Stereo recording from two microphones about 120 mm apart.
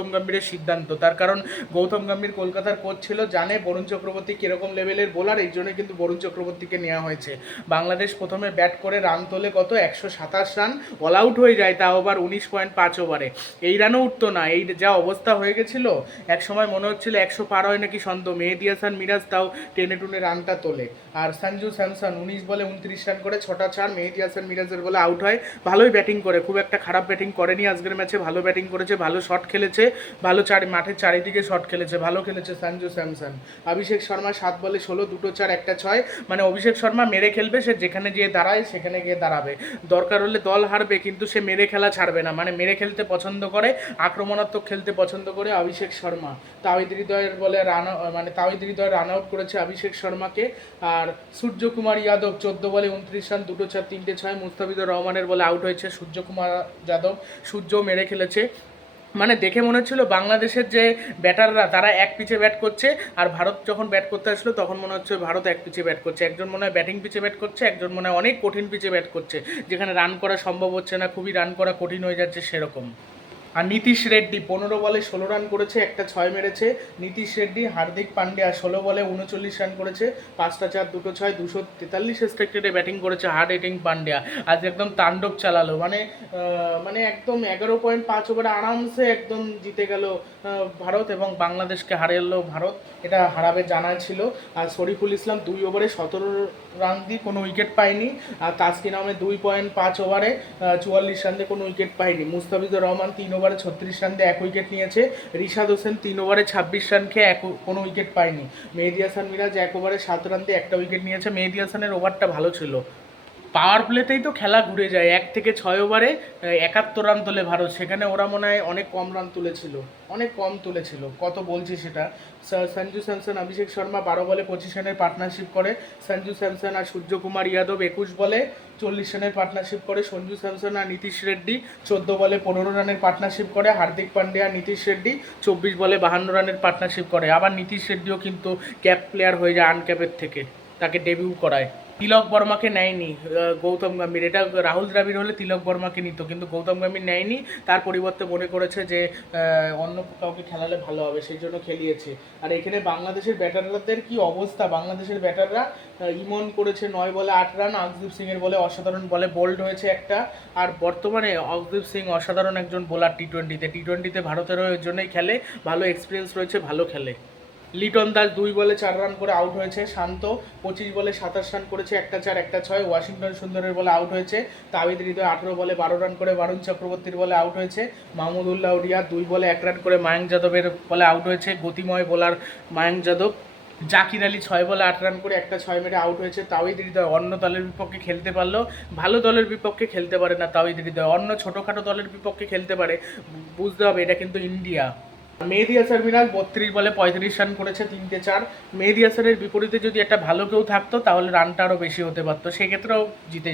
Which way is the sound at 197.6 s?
30° left (ahead or behind).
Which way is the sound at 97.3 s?
15° left (ahead or behind).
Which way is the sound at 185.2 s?
30° left (ahead or behind).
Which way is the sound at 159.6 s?
35° left (ahead or behind).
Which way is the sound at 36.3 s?
15° left (ahead or behind).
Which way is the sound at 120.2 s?
35° left (ahead or behind).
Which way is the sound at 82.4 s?
10° left (ahead or behind).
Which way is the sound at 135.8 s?
15° left (ahead or behind).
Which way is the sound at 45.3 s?
35° left (ahead or behind).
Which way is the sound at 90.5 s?
30° left (ahead or behind).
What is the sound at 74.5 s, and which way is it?
Speech, 35° left (ahead or behind).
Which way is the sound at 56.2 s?
35° left (ahead or behind).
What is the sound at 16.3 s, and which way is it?
A man's voice, 20° left (ahead or behind).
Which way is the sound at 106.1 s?
15° left (ahead or behind).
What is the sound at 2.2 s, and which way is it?
Speech, 30° left (ahead or behind).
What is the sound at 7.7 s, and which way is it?
Speech, 15° left (ahead or behind).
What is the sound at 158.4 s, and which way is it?
A man's voice, 40° left (ahead or behind).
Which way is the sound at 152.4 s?
35° left (ahead or behind).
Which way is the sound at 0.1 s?
15° left (ahead or behind).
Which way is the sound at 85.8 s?
30° left (ahead or behind).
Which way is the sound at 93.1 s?
30° left (ahead or behind).